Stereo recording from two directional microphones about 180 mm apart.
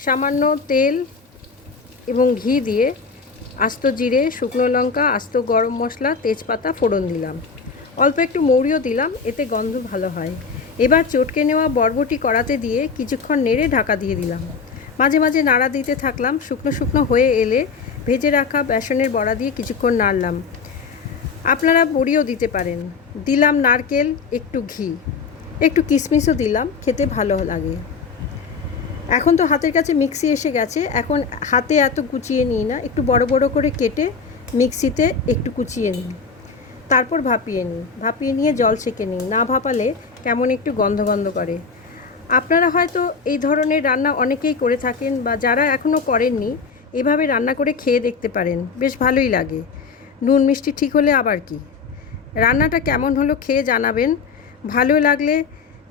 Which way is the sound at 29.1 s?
40° left (ahead or behind).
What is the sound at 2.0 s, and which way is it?
Speech, 45° left (ahead or behind).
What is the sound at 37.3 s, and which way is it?
A woman's voice, 40° left (ahead or behind).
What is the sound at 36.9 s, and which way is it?
Speech, 45° left (ahead or behind).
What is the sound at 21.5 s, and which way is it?
A woman's voice, 50° left (ahead or behind).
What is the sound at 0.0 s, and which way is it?
Speech, 50° left (ahead or behind).